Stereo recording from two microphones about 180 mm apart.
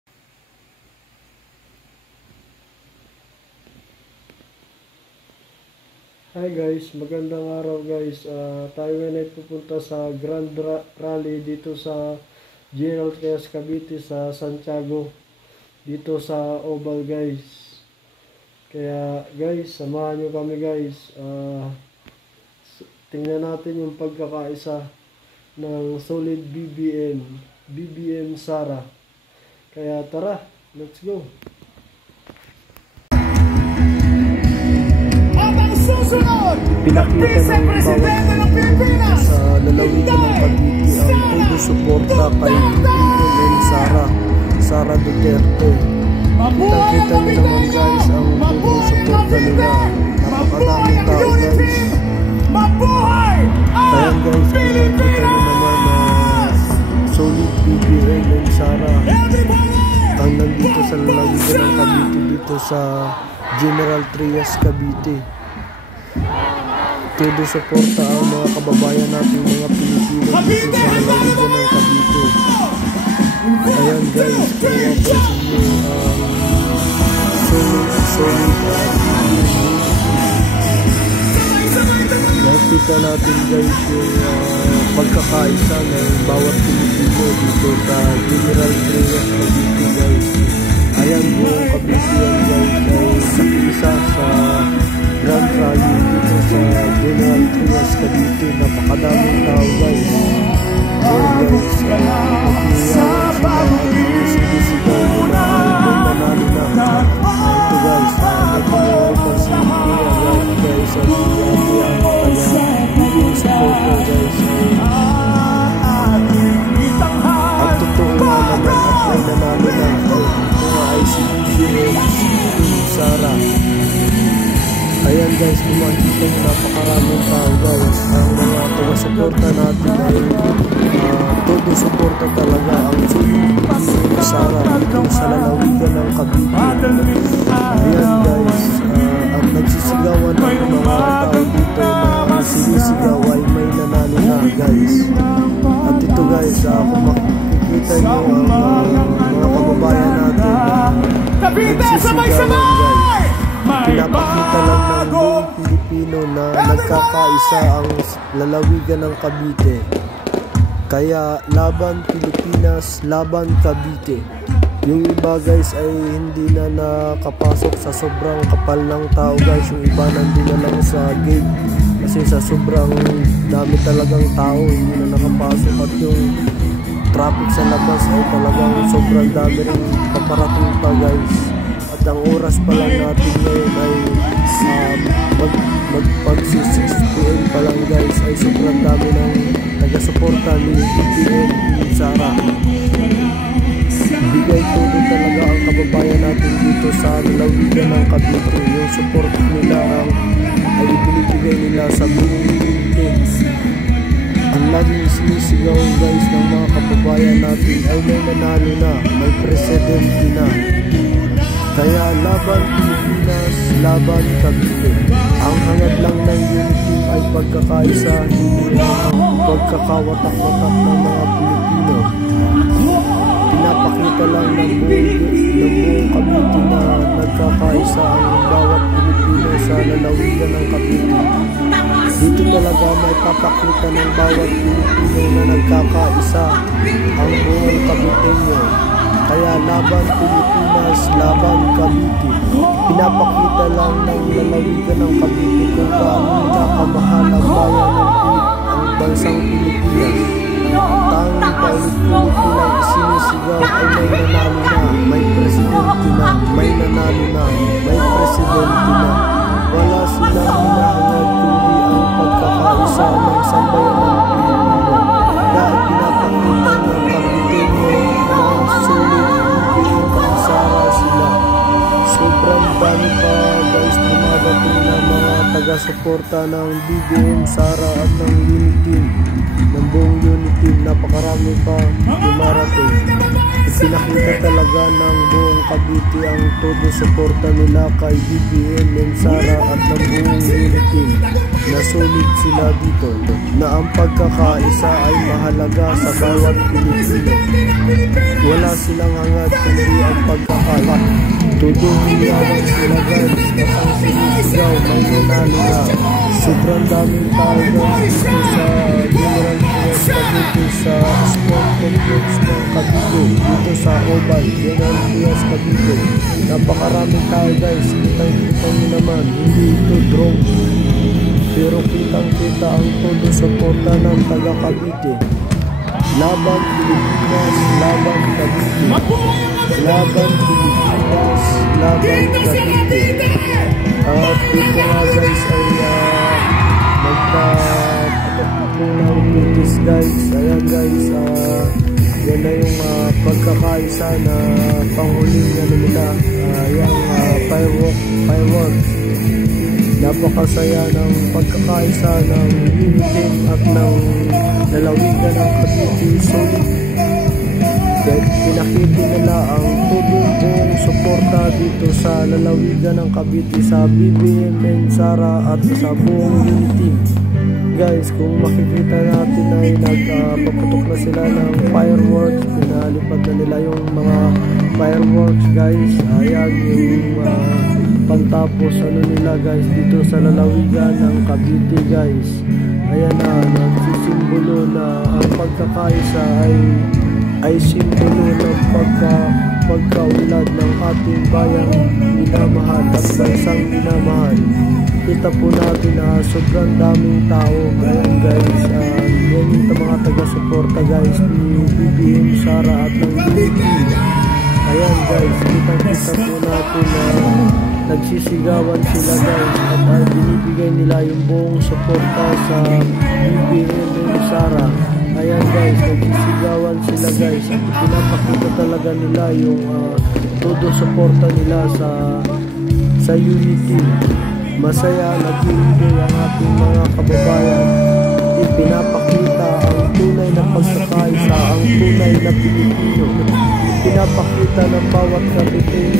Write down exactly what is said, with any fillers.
Hi guys, magandang araw guys. Uh, tayo ngayon ay pupunta sa Grand Rally dito sa General Trias Cavite sa Santiago, dito sa Oval guys. Kaya guys, samahan nyo kami guys. Uh, tingnan natin yung pagkakaisa ng solid B B M, B B M Sara. Kaya tara, let's go. Pinakita ng Vice-Presidente ng Pilipinas sa lalawigan ng Cavite ang todo suporta kay B B M Sara, Sara Duterte. Kita-kita nyo naman guys ang todo suporta nila. Napakadaming tao guys. Ayan guys, pinakita nyo naman na solid B B M Sara ang nandito sa lalawigan ng Cavite, dito sa General Trias Cavite. Todo suporta ang mga kababayan natin, mga Pilipino dito sa lalawigan ng Cavite. Ayan guys, kaya po sa inyo ang solid, solid nakita natin guys yung uh, pagkakaisa ng bawat Pilipino dito sa General Trias Cavite guys. Ayan buong Cavite yan guys ay nag-isa sa Grand Rally dito sa General Trias Cavite. Napakadaming tao guys. Oh guys, nag-iiyak sila at sumisigaw nila ay nanalo na. Ito guys, nag-iiyak pa si Kuya guys at si Ate ang taga-biging supporter guys. At totoo nga naman at may nanalo na mga I C B M Sara. Ayan guys, kung makikita nyo napakaraming tao guys. Ang mga taga-suporta natin ay uh, todo suporta talaga ang solid Sara sa lalawigan ng Cavite. Ayan guys, uh, ang nagsisigawan ng mga tao dito na sinisigaw ay may nanalo na guys. At ito guys, uh, kung makikita nyo ang uh, mga kababayan natin nagsisigawan guys. Pinapakita lang ng buong Pilipino na nagkakaisa ang lalawigan ng Cavite. Kaya laban Pilipinas, laban Cavite. Yung iba guys ay hindi na nakapasok sa sobrang kapal ng tao guys. Yung iba nandun na lang sa gate kasi sa sobrang dami talagang tao hindi na nakapasok. At yung traffic sa labas ay talagang sobrang dami rin paparating pa guys. At ang oras pa lang natin ngayon ay um, mag, magpag six p m pa lang guys ay sobrang dami ng taga-suporta ni B B M Sara. Bigay todo talaga ang kababayan natin dito sa lalawigan ng Cavite. Yung support nila ang ay binibigay nila sa buong Pilipinas. Ang laging sinisigaw guys ng mga kababayan natin ay may nanalo na, may presidente na. Kaya laban Pilipinas, laban Cavite. Ang hangad lang ng unity ay pagkakaisa, hindi ang pagkakawatak-watak ng mga Pilipino. Pinapakita lang ng buong, ng buong Cavite na nagkakaisa ang bawat Pilipino sa lalawigan ng Cavite. Dito talaga may papakita ng bawat Pilipino na nagkakaisa ang buong Caviteño. Kaya laban Pilipinas, laban Cavite. Pinapakita lang ng lalawigan ng Cavite kung paano nakakamahal ang bayan ng ang bansang Pilipinas. Tanging paulit-ulit nilang sinisigaw ay may nanalo na, may presidente na, may nanalo na, may presidente na. Wala silang hinahangad kundi ang pagkakaisa ng sambayanang Pilipino. Dahil pinapakita ng Caviteño na sulit hindi makasara sila. Sobrang dami pa guys dumadating na mga taga-suporta ng B B M Sara at ng unit team. Ng buong unit team, napakarami pa dumarating. Pinakita talaga ng buong Cavite ang todo suporta nila kay B B M Sara at ng buong unit team. Na solid sila dito, na ang pagkakaisa ay mahalaga sa bawat Pilipino. Wala silang hangad kundi ang pagkakaisa. Tudong hiyawan sila guys at ang sinisigaw may nanalo na. Sobrang daming tao guys dito sa General Trias Cavite, sa sport complex ng Cavite, dito sa Oval General Trias Cavite. Napakaraming tao guys, kitang-kita nyo naman, hindi ito drone, pero kitang-kita ang todo suporta ng taga Cavite. Laban Pilipinas, laban Cavite. Laban Pilipinas, laban Cavite. At dito nga guys ay uh, magpapatok ng British guys. Ayan guys, uh, yan na yung uh, pagkakaisa na panghuling ano nila, uh, yung uh, firework, fireworks. Napakasaya ng pagkakaisa ng unit at ng lalawigan ng Cavite. Solid. Pinakita nila ang tudong buong suporta dito sa lalawigan ng Cavite, sa B B M Sara at sa buong unit team. Guys, kung makikita natin ay nagpaputok uh, na sila ng fireworks. Pinalipad na nila yung mga fireworks guys. Ayan yung uh, pantapos ano nila guys dito sa lalawigan ng Cavite guys. Ayan na, nagsisimbolo na ang pagkakaisa ay ay simbolo ng pagka, pagkaunlad ng ating bayang minamahal at bansang minamahal. Kita po natin na uh, sobrang daming tao. Ayan guys, uh, yan yung mga taga-suporta guys ni B B M Sara at ng unit team. Ayan guys, kitang-kita po natin na uh, nagsisigawan sila guys at uh, binibigay nila yung buong suporta sa B B M Sara. Ayan guys, nagsisigawan sila guys at pinapakita talaga nila yung uh, todo suporta nila sa sa unity. Masaya, nag-iingay ang ating mga kababayan. Pinapakita ang tunay na pagkakaisa, ang tunay na Pilipino. Pinapakita ng bawat Cavite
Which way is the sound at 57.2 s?
25° left (ahead or behind).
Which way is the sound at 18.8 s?
10° left (ahead or behind).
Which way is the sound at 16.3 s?
20° left (ahead or behind).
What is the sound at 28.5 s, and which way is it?
Speech, 15° left (ahead or behind).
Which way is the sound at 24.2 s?
20° left (ahead or behind).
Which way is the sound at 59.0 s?
40° left (ahead or behind).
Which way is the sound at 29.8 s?
15° left (ahead or behind).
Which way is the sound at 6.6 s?
10° left (ahead or behind).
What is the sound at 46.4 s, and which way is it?
Music, 25° right (ahead or behind).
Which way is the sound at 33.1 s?
65° right (ahead or behind).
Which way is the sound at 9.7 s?
20° left (ahead or behind).